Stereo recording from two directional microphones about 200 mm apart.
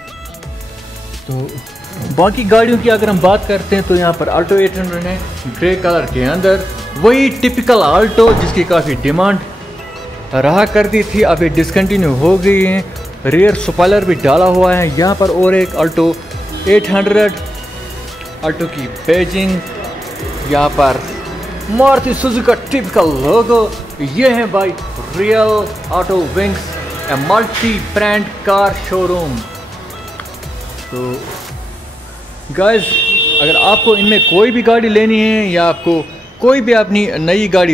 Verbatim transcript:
तो बाकी गाड़ियों की अगर हम बात करते हैं तो यहाँ पर अल्टो एट हंड्रेड है ग्रे कलर के अंदर, वही टिपिकल अल्टो जिसकी काफ़ी डिमांड रहा करती थी, अभी डिसकंटिन्यू हो गई है। रियर स्पॉइलर भी डाला हुआ है यहाँ पर, और एक अल्टो एट हंड्रेड, अल्टो की पेजिंग यहाँ पर मारुति सुजुकी का टिपिकल लोगो। ये है भाई real auto wings, a multi brand car showroom. तो गाइस अगर आपको इनमें कोई भी गाड़ी लेनी है या आपको कोई भी अपनी नई गाड़ी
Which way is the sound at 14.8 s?
15° left (ahead or behind).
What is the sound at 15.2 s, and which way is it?
Speech, 5° left (ahead or behind).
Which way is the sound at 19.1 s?
Centre (ahead or behind).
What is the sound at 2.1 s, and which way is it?
Speech, 10° left (ahead or behind).